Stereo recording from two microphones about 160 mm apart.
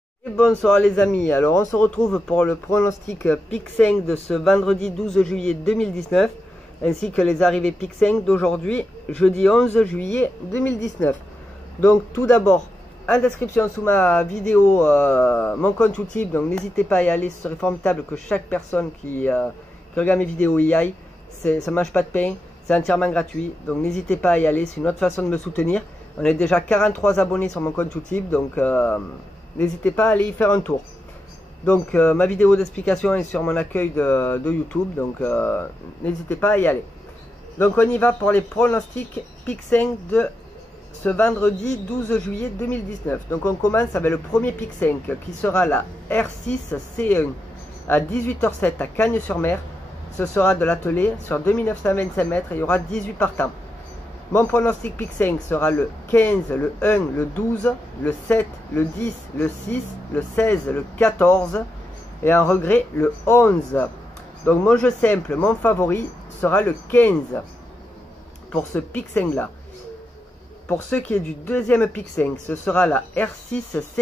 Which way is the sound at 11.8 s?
10° left (ahead or behind).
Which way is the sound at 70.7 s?
10° left (ahead or behind).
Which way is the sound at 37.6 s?
10° left (ahead or behind).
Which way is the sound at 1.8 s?
5° left (ahead or behind).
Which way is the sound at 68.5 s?
10° left (ahead or behind).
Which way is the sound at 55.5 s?
10° left (ahead or behind).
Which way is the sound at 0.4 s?
5° left (ahead or behind).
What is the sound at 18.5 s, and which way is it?
Speech, 10° left (ahead or behind).